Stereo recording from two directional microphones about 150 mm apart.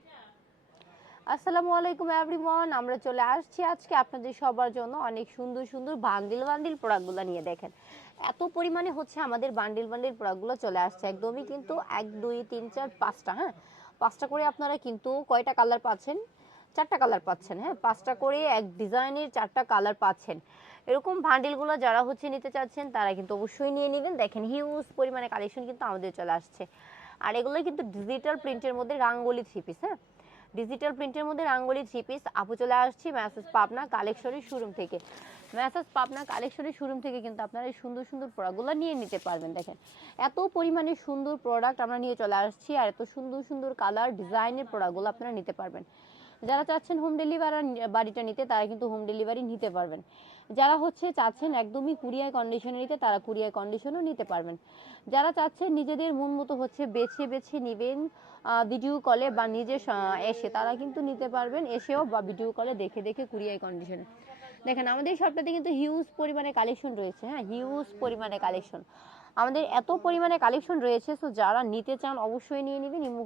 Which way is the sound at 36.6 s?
10° left (ahead or behind).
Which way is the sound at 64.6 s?
70° left (ahead or behind).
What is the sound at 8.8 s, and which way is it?
A woman's voice, 10° left (ahead or behind).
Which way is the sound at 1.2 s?
25° left (ahead or behind).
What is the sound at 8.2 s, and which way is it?
Speech, 35° left (ahead or behind).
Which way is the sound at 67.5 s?
Centre (ahead or behind).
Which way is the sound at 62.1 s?
30° left (ahead or behind).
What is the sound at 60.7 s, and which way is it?
A woman's voice, 25° right (ahead or behind).